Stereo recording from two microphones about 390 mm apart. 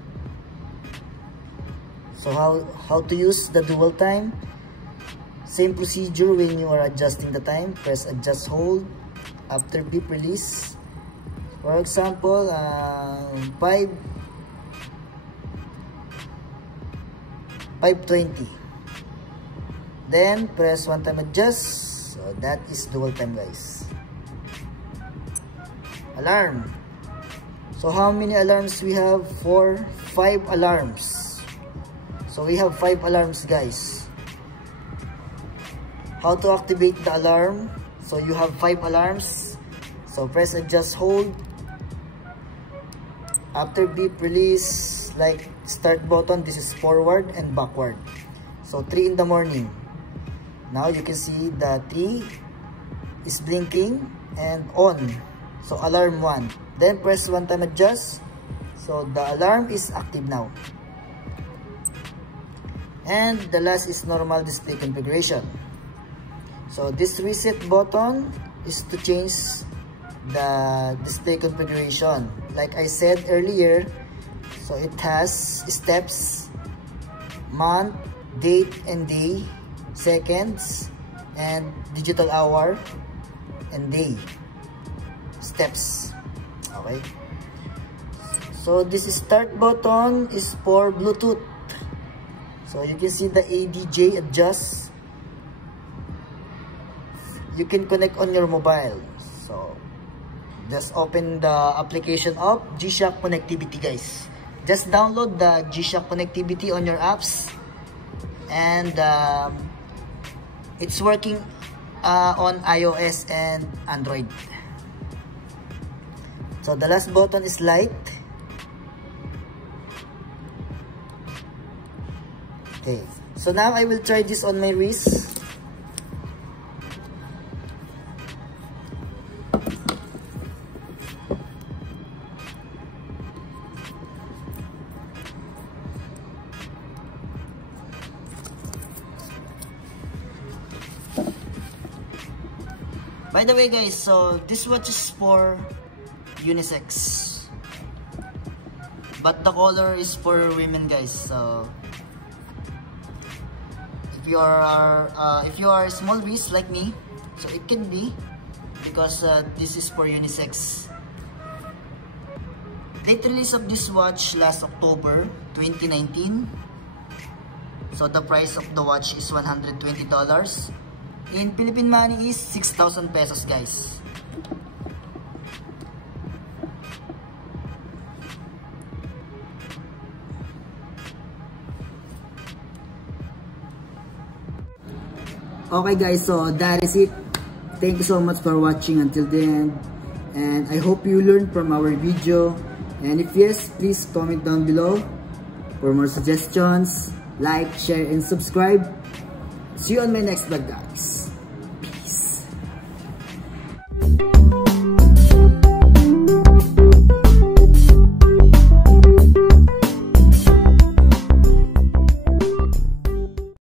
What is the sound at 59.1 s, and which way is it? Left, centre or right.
Speech, centre.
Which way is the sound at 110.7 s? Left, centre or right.
Centre.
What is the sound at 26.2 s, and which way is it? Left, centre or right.
Speech, centre.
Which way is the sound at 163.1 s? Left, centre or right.
Centre.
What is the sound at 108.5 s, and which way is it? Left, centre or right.
Speech, centre.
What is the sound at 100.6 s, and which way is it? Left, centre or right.
Speech, centre.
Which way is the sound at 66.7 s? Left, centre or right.
Centre.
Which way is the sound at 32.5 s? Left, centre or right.
Centre.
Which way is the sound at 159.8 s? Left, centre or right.
Centre.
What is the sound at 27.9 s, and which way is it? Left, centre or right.
Speech, centre.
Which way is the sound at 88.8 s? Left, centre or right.
Centre.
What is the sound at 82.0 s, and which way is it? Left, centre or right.
A woman's voice, centre.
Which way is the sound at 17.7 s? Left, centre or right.
Centre.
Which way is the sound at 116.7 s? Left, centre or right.
Centre.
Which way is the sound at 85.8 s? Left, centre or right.
Centre.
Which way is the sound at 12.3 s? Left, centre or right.
Right.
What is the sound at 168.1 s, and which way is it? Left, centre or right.
A man's voice, centre.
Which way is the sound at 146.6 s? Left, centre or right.
Centre.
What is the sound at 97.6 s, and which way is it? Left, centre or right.
Speech, centre.